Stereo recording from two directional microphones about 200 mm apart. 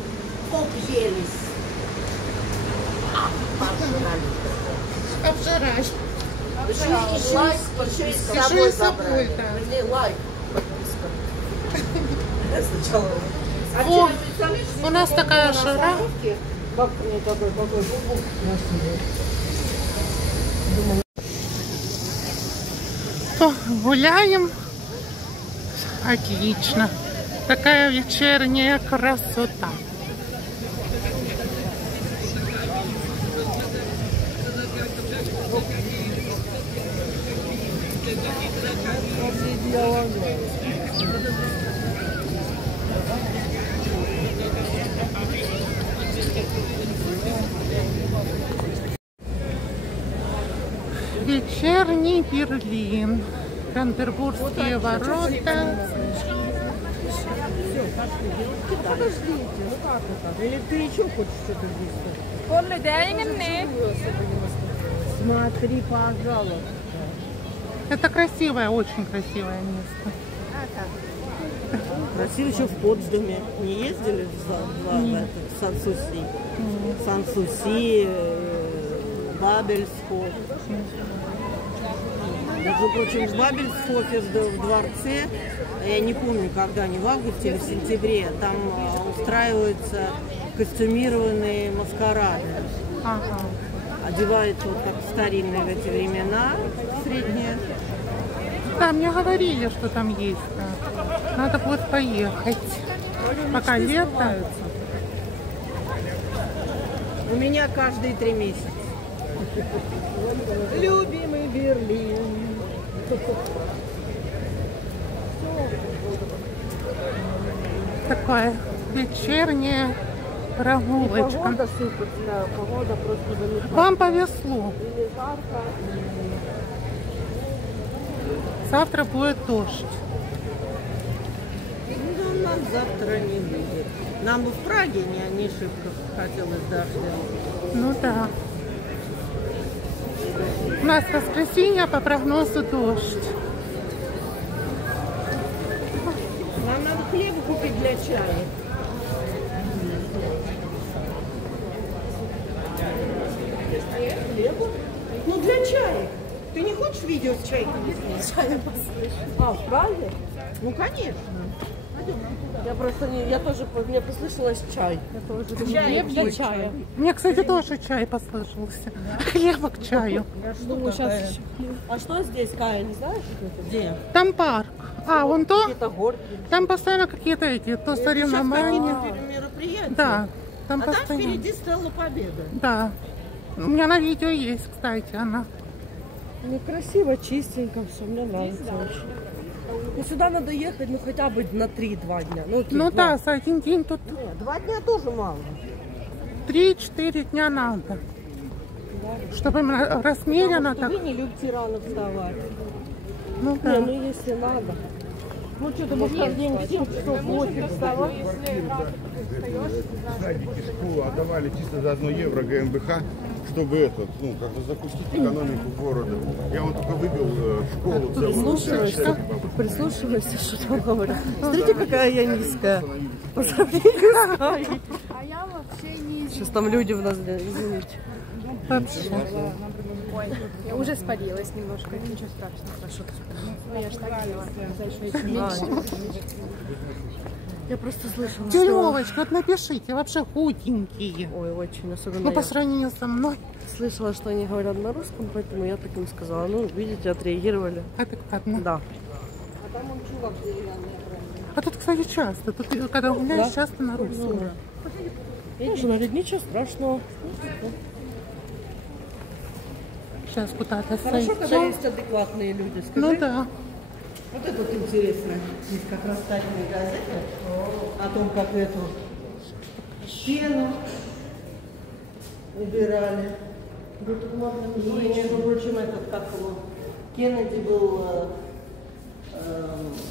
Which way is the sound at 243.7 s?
5° right (ahead or behind).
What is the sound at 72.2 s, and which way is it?
Speech, 40° left (ahead or behind).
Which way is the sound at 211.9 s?
65° left (ahead or behind).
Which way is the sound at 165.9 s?
30° right (ahead or behind).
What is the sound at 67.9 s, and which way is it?
Speech, 5° left (ahead or behind).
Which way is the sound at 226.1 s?
15° right (ahead or behind).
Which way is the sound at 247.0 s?
5° left (ahead or behind).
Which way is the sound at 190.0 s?
45° right (ahead or behind).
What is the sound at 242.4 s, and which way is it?
Speech, 20° left (ahead or behind).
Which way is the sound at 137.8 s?
10° left (ahead or behind).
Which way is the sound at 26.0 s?
10° right (ahead or behind).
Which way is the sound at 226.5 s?
5° right (ahead or behind).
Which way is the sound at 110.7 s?
60° left (ahead or behind).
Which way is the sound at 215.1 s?
45° right (ahead or behind).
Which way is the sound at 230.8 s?
20° right (ahead or behind).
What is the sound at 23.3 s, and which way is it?
Speech, 5° right (ahead or behind).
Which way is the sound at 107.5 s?
55° left (ahead or behind).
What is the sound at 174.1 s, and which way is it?
Speech, 5° left (ahead or behind).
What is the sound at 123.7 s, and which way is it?
A woman's voice, 5° left (ahead or behind).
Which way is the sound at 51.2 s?
Centre (ahead or behind).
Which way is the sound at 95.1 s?
40° left (ahead or behind).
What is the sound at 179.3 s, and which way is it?
Speech, 65° left (ahead or behind).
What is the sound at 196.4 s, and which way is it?
Speech, 5° left (ahead or behind).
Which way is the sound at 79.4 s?
45° left (ahead or behind).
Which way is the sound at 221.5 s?
15° right (ahead or behind).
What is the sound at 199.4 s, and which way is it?
Speech, 15° left (ahead or behind).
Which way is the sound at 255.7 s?
35° right (ahead or behind).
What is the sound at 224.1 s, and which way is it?
Speech, 10° left (ahead or behind).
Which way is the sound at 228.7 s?
15° left (ahead or behind).